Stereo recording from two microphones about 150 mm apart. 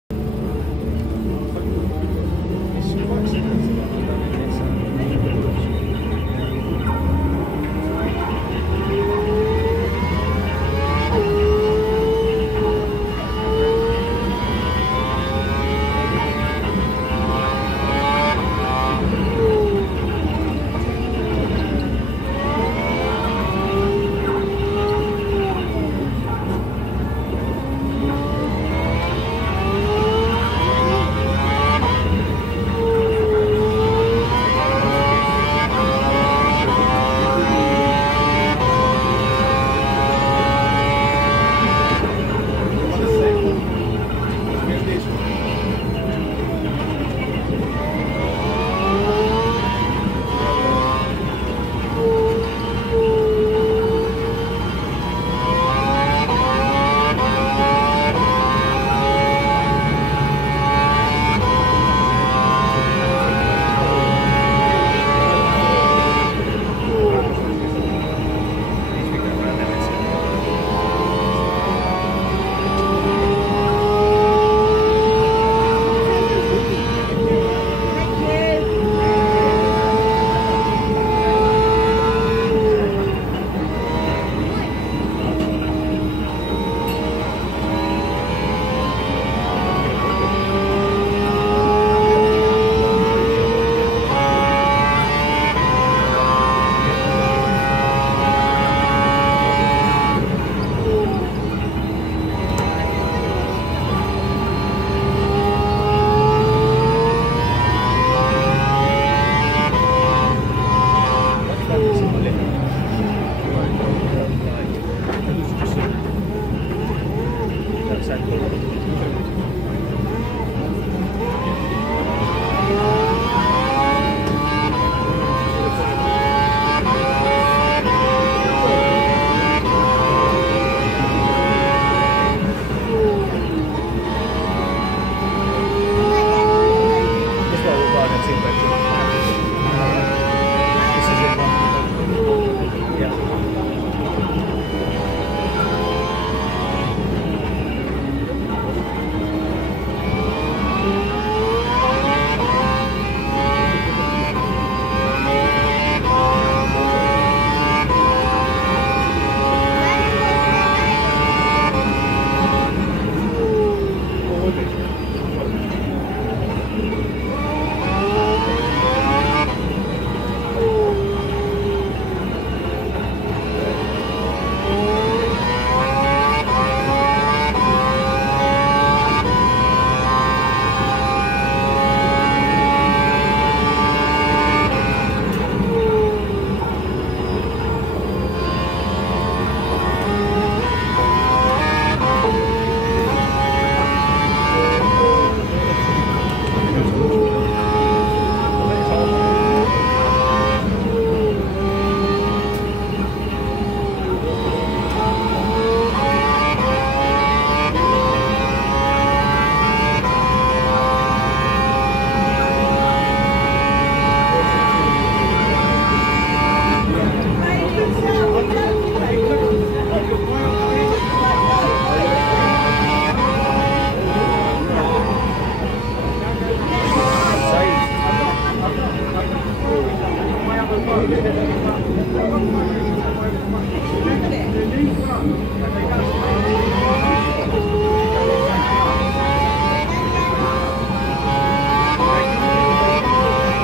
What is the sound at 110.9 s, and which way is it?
Vehicle, 40° left (ahead or behind).